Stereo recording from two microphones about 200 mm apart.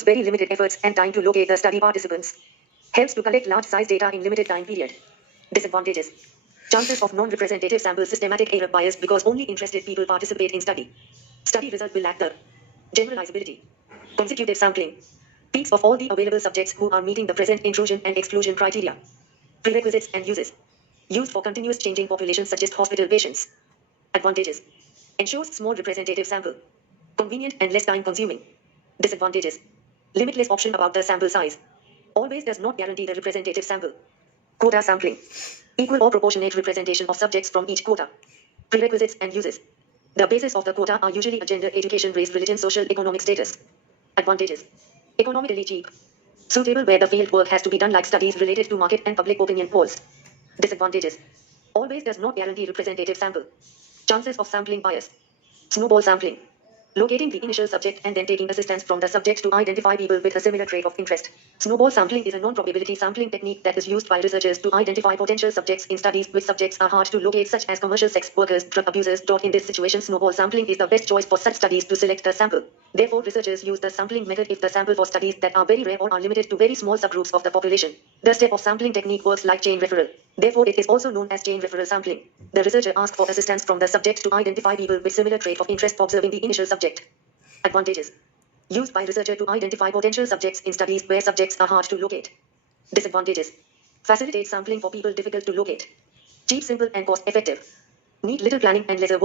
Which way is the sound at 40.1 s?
60° right (ahead or behind).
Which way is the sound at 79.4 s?
65° right (ahead or behind).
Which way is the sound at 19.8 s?
60° right (ahead or behind).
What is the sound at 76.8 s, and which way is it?
Speech, 60° right (ahead or behind).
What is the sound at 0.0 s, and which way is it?
Speech, 50° right (ahead or behind).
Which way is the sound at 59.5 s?
60° right (ahead or behind).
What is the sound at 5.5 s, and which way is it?
Speech, 40° right (ahead or behind).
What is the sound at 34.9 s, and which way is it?
Speech, 50° right (ahead or behind).